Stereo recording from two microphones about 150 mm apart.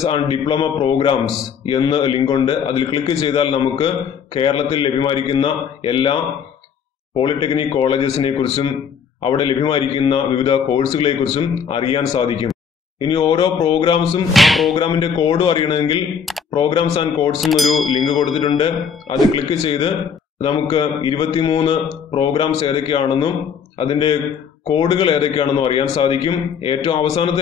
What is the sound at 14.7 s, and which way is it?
A man's voice, 35° left (ahead or behind).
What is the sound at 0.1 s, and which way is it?
A man's voice, 35° left (ahead or behind).